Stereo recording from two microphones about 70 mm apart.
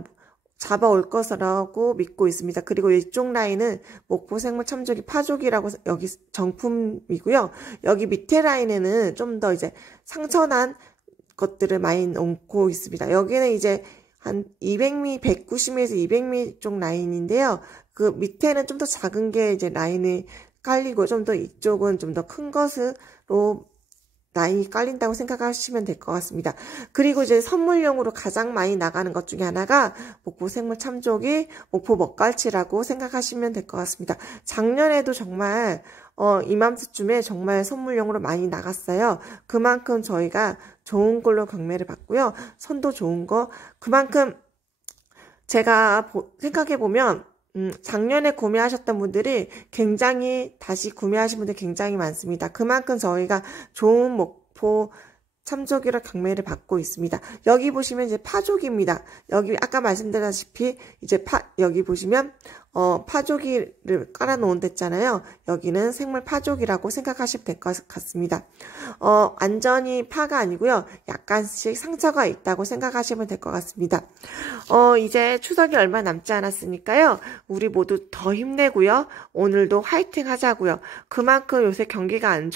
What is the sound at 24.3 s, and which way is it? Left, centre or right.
Speech, right.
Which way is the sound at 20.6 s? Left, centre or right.
Right.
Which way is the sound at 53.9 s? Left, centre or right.
Centre.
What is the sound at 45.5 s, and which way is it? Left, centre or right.
A woman's voice, right.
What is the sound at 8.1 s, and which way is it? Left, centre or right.
Speech, right.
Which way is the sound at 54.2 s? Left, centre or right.
Right.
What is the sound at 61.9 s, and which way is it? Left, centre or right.
A woman's voice, right.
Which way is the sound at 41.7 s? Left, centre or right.
Right.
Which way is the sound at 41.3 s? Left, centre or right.
Right.